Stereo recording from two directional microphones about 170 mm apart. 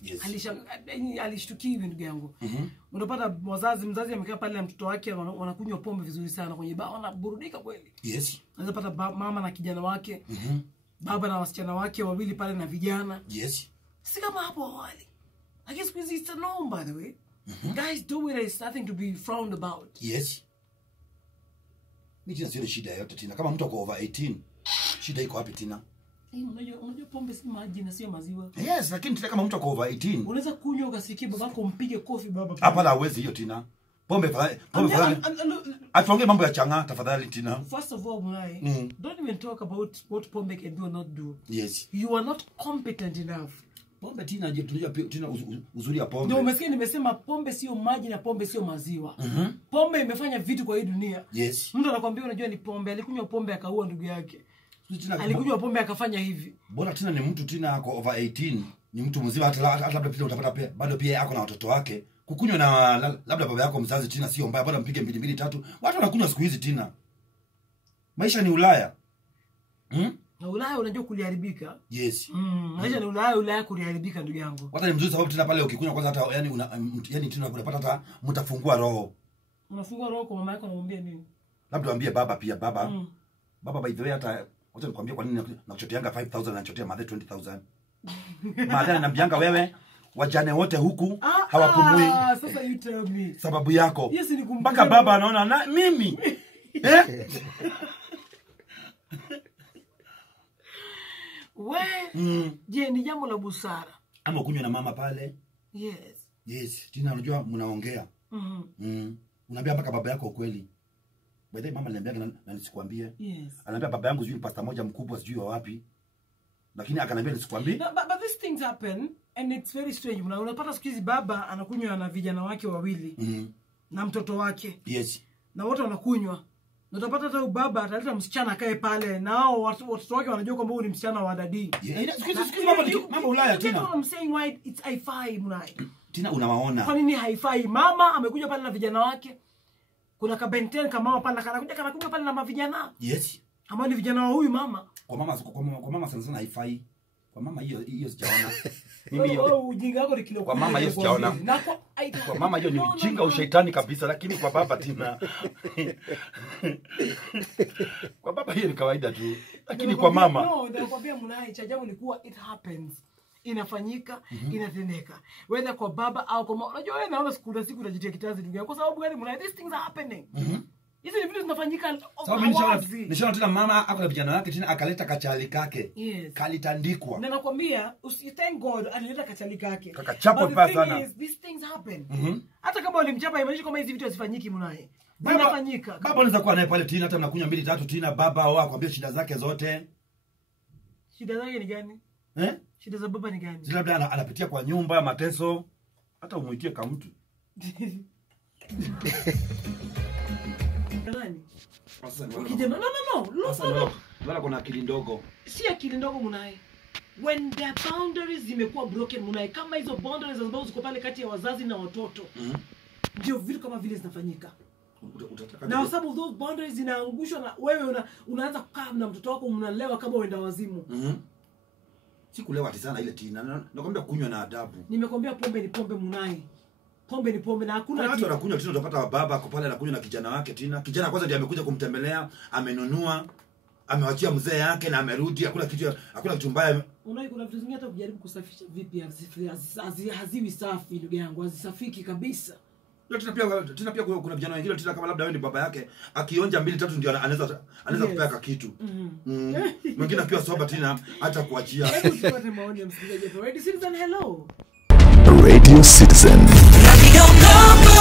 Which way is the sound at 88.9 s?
10° right (ahead or behind).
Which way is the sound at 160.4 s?
50° left (ahead or behind).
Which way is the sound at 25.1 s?
35° right (ahead or behind).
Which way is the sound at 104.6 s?
50° right (ahead or behind).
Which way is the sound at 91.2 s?
30° left (ahead or behind).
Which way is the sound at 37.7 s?
40° left (ahead or behind).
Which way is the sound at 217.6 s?
10° left (ahead or behind).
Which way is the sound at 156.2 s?
Centre (ahead or behind).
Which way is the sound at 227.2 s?
10° left (ahead or behind).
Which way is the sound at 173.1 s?
65° right (ahead or behind).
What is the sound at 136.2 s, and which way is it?
Speech, 55° right (ahead or behind).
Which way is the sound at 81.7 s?
10° right (ahead or behind).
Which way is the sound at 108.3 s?
10° right (ahead or behind).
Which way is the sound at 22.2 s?
60° right (ahead or behind).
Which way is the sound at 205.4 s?
20° left (ahead or behind).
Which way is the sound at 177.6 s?
35° left (ahead or behind).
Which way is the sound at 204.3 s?
10° right (ahead or behind).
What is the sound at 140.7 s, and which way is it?
Speech, 10° right (ahead or behind).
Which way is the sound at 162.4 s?
5° left (ahead or behind).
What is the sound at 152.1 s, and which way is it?
Speech, 25° right (ahead or behind).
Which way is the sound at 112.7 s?
20° right (ahead or behind).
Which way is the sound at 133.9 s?
5° right (ahead or behind).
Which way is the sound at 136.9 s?
10° right (ahead or behind).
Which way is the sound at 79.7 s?
40° left (ahead or behind).